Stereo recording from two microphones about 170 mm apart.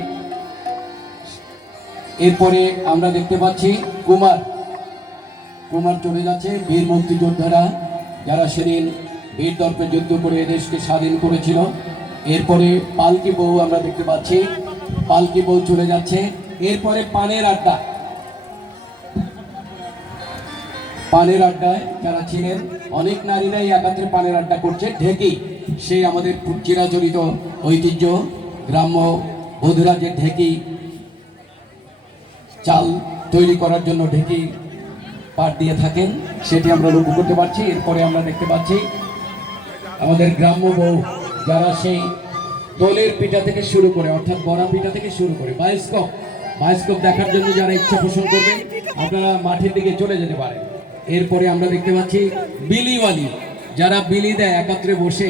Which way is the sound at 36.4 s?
20° right (ahead or behind).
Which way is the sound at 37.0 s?
20° right (ahead or behind).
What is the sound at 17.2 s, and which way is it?
A man's voice, 30° right (ahead or behind).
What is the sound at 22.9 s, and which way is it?
A man's voice, 30° right (ahead or behind).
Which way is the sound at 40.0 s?
70° right (ahead or behind).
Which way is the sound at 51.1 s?
55° right (ahead or behind).